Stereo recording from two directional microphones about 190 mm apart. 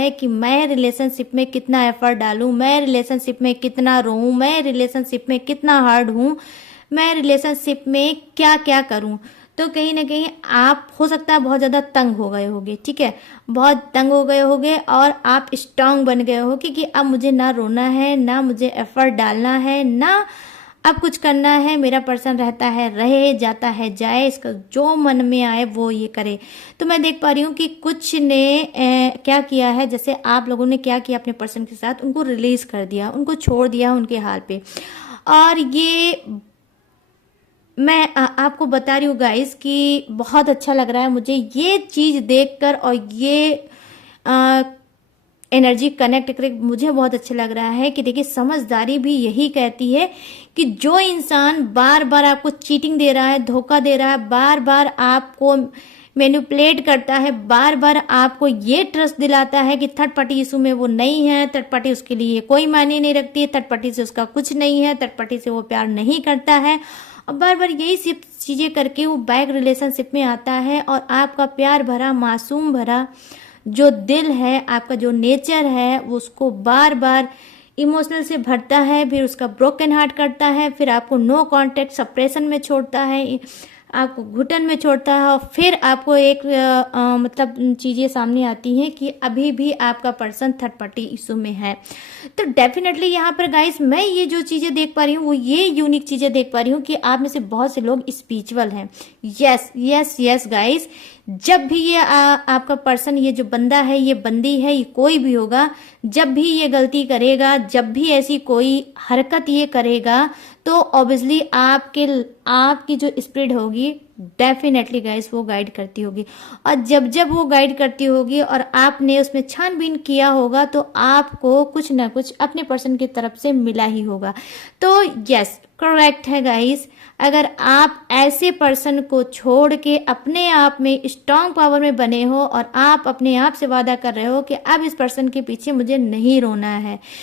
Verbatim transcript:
है कि मैं रिलेशनशिप में कितना एफर्ट डालूं, मैं रिलेशनशिप में कितना रोऊं, मैं रिलेशनशिप में कितना हार्ड हूं, मैं रिलेशनशिप में क्या क्या करूं। तो कहीं ना कहीं आप हो सकता है बहुत ज़्यादा तंग हो गए होगे, ठीक है, बहुत तंग हो गए होगे और आप स्ट्रांग बन गए हो कि अब मुझे ना रोना है, ना मुझे एफर्ट डालना है, ना अब कुछ करना है, मेरा पर्सन रहता है रहे, जाता है जाए, इसका जो मन में आए वो ये करे। तो मैं देख पा रही हूँ कि कुछ ने ए, क्या किया है, जैसे आप लोगों ने क्या किया अपने पर्सन के साथ, उनको रिलीज कर दिया, उनको छोड़ दिया उनके हाल पे। और ये मैं आ, आपको बता रही हूँ गाइस कि बहुत अच्छा लग रहा है मुझे ये चीज़ देखकर और ये आ, एनर्जी कनेक्ट करके मुझे बहुत अच्छा लग रहा है कि देखिए समझदारी भी यही कहती है कि जो इंसान बार बार आपको चीटिंग दे रहा है, धोखा दे रहा है, बार बार आपको मैनिपुलेट करता है, बार बार आपको ये ट्रस्ट दिलाता है कि थर्ड पार्टी इशू में वो नहीं है, थर्ड पार्टी उसके लिए कोई मायने नहीं रखती है, थर्ड पार्टी से उसका कुछ नहीं है, थर्ड पार्टी से वो प्यार नहीं करता है, और बार बार यही सब चीज़ें करके वो बैक रिलेशनशिप में आता है और आपका प्यार भरा, मासूम भरा जो दिल है, आपका जो नेचर है, वो उसको बार बार इमोशनल से भरता है, फिर उसका ब्रोकन हार्ट करता है, फिर आपको नो कांटेक्ट सप्रेशन में छोड़ता है, आपको घुटन में छोड़ता है, और फिर आपको एक आ, आ, मतलब चीज़ें सामने आती हैं कि अभी भी आपका पर्सन थर्ड पार्टी इशू में है। तो डेफिनेटली यहाँ पर गाइस मैं ये जो चीज़ें देख पा रही हूँ वो ये यूनिक चीज़ें देख पा रही हूँ कि आप में से बहुत से लोग स्पिरिचुअल हैं। यस यस यस गाइस, जब भी ये आ, आपका पर्सन, ये जो बंदा है, ये बंदी है, ये कोई भी होगा, जब भी ये गलती करेगा, जब भी ऐसी कोई हरकत ये करेगा, तो ऑब्वियसली आपके आपकी जो स्पिरिट होगी डेफिनेटली गाइस वो गाइड करती होगी, और जब जब वो गाइड करती होगी और आपने उसमें छानबीन किया होगा तो आपको कुछ ना कुछ अपने पर्सन की तरफ से मिला ही होगा। तो यस करेक्ट है गाइस, अगर आप ऐसे पर्सन को छोड़ के अपने आप में स्ट्रांग पावर में बने हो और आप अपने आप से वादा कर रहे हो कि अब इस पर्सन के पीछे मुझे नहीं रोना है,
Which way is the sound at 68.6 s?
40° left (ahead or behind).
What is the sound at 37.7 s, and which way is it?
A woman's voice, 40° left (ahead or behind).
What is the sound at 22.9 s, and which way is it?
A woman's voice, 35° left (ahead or behind).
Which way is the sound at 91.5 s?
45° left (ahead or behind).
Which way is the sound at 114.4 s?
40° left (ahead or behind).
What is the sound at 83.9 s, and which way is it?
A woman's voice, 50° left (ahead or behind).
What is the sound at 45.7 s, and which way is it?
A woman's voice, 35° left (ahead or behind).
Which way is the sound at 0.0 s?
40° left (ahead or behind).